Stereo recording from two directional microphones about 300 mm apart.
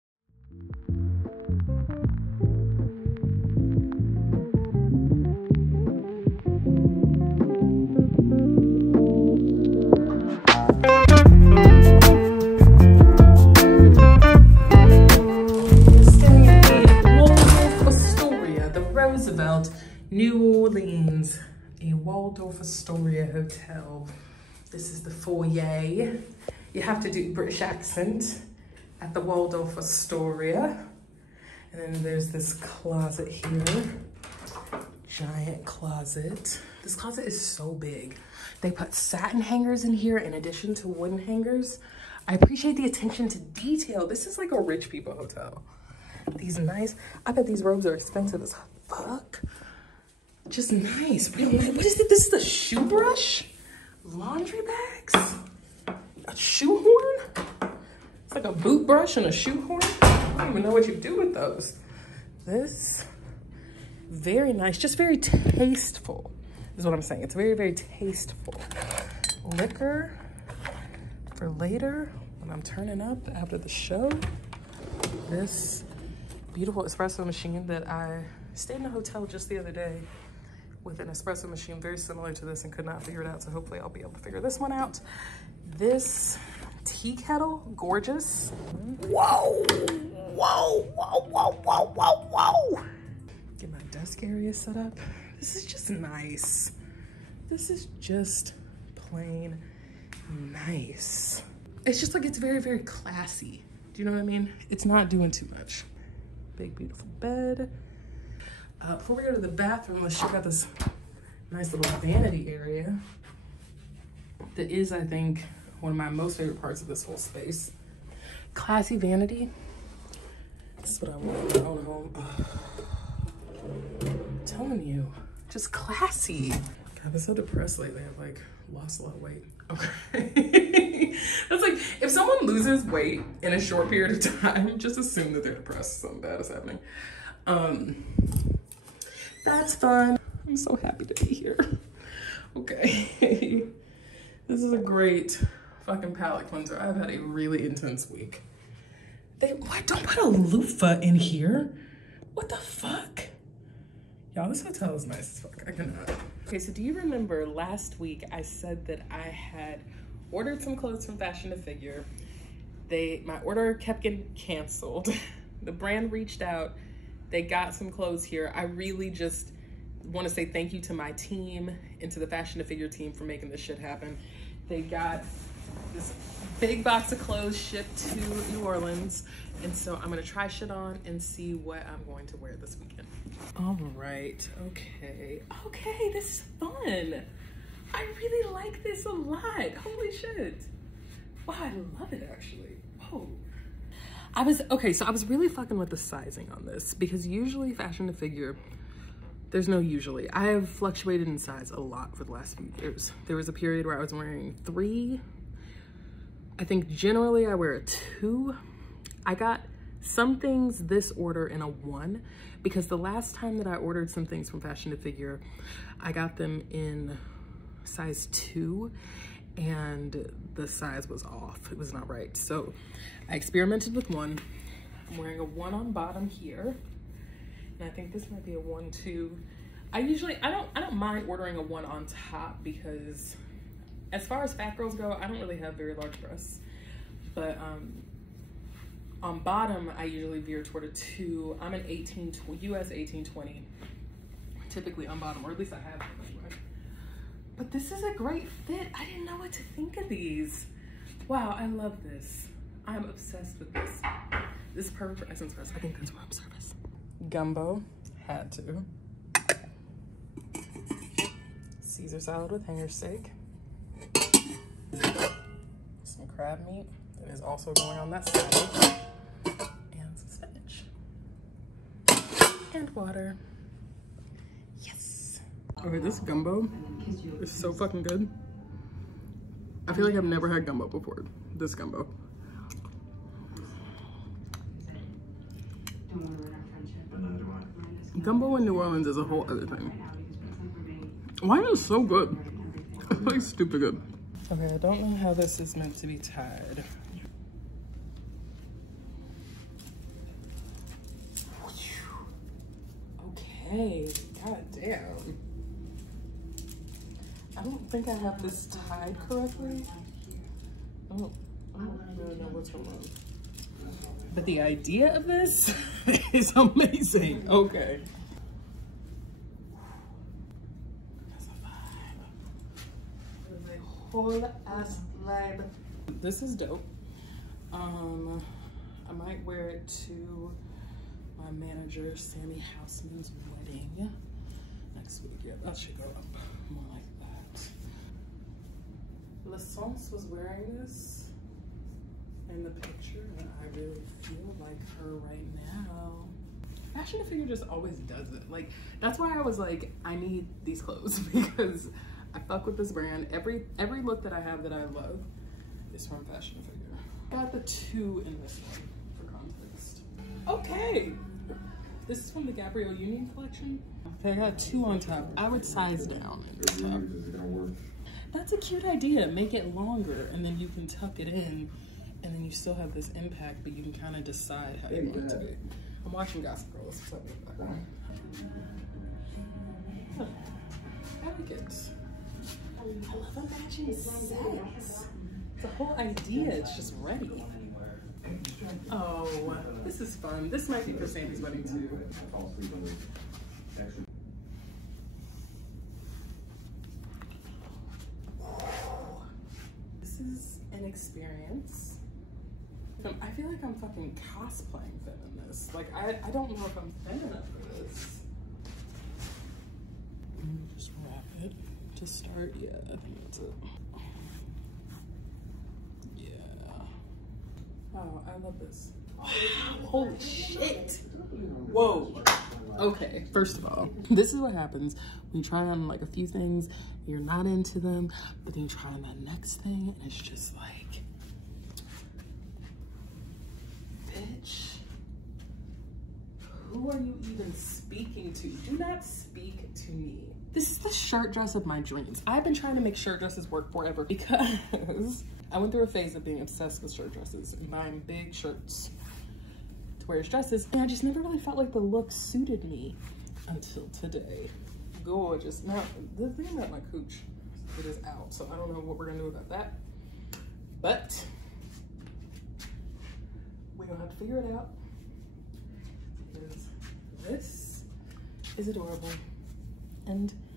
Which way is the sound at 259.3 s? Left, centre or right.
Centre.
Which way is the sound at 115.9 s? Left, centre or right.
Centre.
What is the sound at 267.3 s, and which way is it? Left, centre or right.
A woman's voice, centre.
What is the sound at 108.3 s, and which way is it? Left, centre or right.
Speech, right.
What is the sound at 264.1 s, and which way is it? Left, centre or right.
Cutlery, centre.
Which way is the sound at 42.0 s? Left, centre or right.
Centre.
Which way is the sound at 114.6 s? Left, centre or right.
Centre.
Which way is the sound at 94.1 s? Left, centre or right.
Centre.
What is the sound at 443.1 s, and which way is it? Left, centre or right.
A man's voice, left.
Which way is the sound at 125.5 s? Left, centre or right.
Centre.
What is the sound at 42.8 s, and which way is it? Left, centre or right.
A woman's voice, centre.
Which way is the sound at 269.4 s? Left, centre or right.
Centre.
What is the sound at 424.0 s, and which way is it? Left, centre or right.
A woman's voice, centre.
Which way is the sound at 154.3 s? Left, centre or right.
Centre.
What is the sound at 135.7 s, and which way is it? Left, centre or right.
A woman's voice, centre.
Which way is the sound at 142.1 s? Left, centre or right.
Centre.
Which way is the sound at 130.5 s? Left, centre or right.
Right.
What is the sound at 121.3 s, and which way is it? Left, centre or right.
A woman's voice, centre.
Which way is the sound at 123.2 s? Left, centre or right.
Centre.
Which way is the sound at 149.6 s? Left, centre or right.
Centre.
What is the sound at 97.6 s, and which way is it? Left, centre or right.
A woman's voice, right.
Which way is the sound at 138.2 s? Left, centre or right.
Left.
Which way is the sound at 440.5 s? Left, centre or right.
Left.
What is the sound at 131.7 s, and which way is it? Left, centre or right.
Speech, centre.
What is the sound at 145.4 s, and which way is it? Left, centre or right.
Speech, centre.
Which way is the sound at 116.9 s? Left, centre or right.
Centre.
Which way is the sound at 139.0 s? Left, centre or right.
Right.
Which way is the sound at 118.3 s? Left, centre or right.
Centre.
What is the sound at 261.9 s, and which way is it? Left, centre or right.
A woman's voice, centre.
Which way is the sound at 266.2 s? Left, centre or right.
Centre.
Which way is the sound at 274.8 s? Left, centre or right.
Left.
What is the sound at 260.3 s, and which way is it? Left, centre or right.
Cutlery, centre.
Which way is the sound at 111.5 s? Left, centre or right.
Centre.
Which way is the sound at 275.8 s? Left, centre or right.
Centre.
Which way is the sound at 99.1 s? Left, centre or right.
Centre.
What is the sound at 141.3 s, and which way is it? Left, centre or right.
Whispering, right.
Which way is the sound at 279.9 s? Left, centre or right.
Centre.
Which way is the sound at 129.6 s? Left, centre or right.
Centre.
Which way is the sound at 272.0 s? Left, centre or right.
Centre.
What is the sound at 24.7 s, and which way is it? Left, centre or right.
A woman's voice, centre.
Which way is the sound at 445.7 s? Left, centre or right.
Centre.